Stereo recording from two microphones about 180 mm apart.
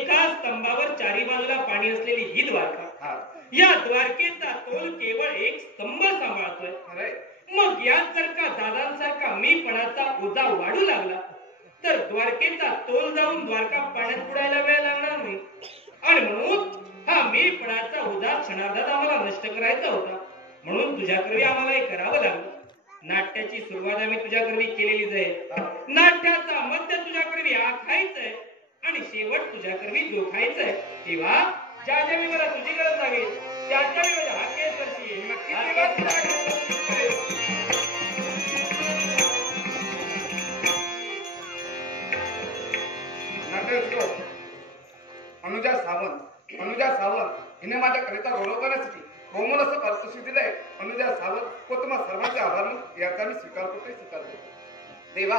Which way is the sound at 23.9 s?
50° left (ahead or behind).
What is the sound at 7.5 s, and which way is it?
A man's voice, 50° left (ahead or behind).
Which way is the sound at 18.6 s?
50° left (ahead or behind).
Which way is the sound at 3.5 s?
50° left (ahead or behind).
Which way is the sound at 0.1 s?
50° left (ahead or behind).